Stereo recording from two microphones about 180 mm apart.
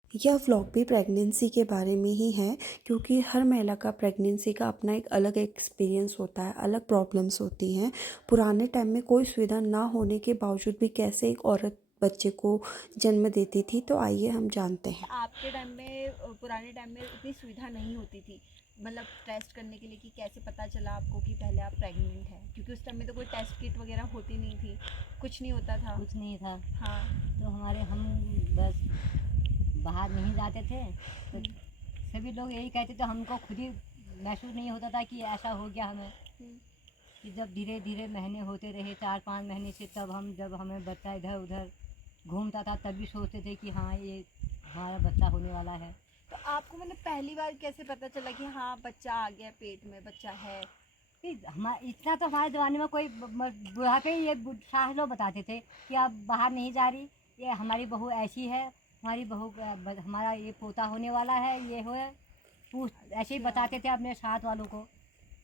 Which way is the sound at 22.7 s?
5° left (ahead or behind).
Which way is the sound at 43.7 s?
30° left (ahead or behind).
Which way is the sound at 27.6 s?
25° left (ahead or behind).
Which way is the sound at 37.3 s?
40° left (ahead or behind).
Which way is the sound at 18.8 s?
5° left (ahead or behind).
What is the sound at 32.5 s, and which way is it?
A woman's voice, 40° left (ahead or behind).